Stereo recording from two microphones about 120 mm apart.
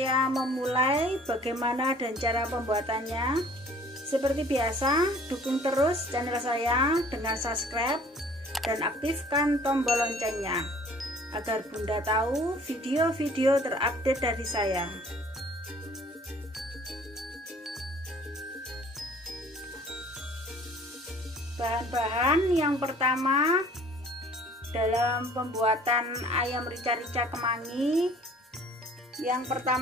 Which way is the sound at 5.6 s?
30° right (ahead or behind).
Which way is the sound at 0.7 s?
55° right (ahead or behind).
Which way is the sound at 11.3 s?
45° right (ahead or behind).